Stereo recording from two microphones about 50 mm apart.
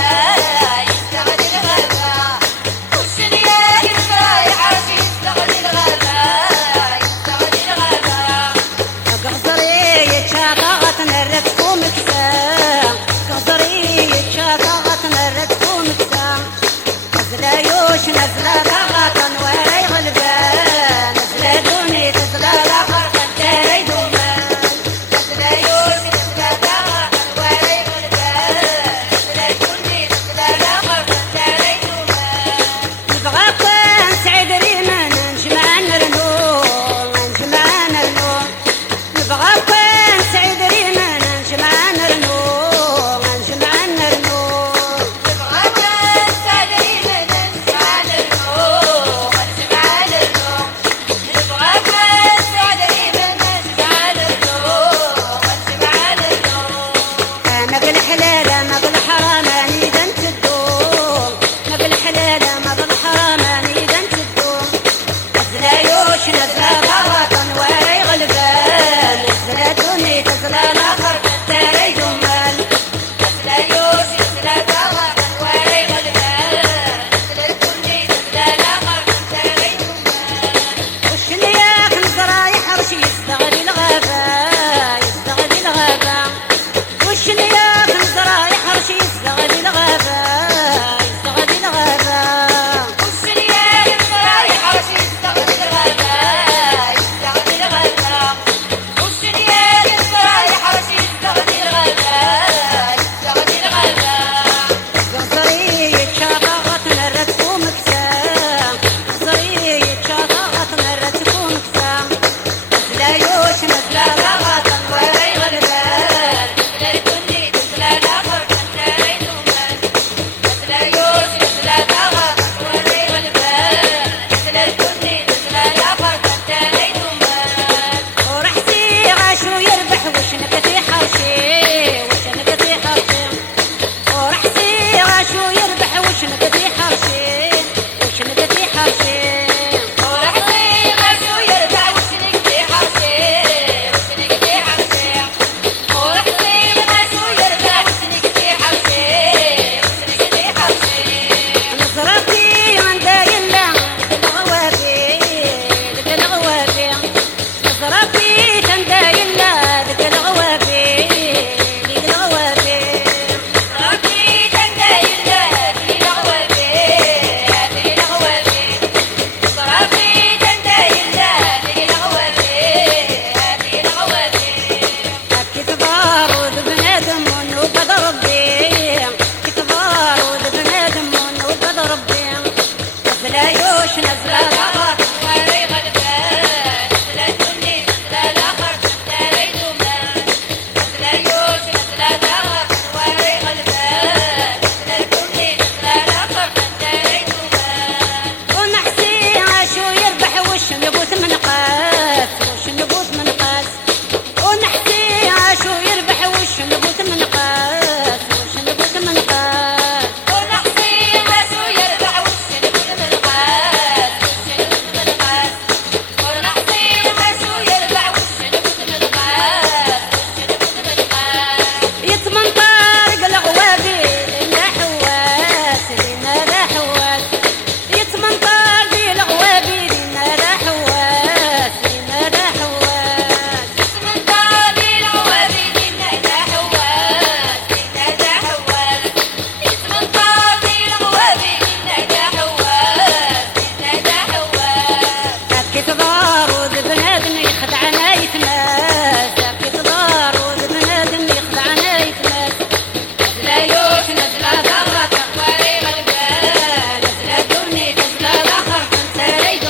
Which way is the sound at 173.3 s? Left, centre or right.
Left.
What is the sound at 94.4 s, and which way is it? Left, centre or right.
Music, left.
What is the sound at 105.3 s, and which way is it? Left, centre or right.
Music, left.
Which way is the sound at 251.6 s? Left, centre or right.
Left.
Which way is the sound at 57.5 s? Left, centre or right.
Left.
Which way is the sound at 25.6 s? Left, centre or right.
Left.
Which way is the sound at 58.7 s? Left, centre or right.
Left.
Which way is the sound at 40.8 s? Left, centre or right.
Left.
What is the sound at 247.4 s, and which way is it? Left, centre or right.
Music, left.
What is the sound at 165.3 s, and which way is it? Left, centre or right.
Music, left.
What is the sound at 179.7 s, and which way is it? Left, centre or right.
Music, left.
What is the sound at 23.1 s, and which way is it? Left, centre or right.
Music, left.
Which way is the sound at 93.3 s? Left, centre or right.
Left.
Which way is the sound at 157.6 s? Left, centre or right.
Left.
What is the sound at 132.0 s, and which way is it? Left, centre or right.
Music, left.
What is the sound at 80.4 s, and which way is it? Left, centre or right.
Music, left.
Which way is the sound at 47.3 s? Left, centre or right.
Left.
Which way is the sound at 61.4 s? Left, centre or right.
Left.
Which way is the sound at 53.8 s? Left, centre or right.
Left.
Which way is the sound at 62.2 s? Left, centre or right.
Left.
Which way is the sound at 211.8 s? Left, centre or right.
Left.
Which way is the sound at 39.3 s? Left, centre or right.
Left.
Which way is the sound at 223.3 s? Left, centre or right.
Left.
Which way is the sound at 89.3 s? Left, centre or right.
Left.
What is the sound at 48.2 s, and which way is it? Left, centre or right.
Music, left.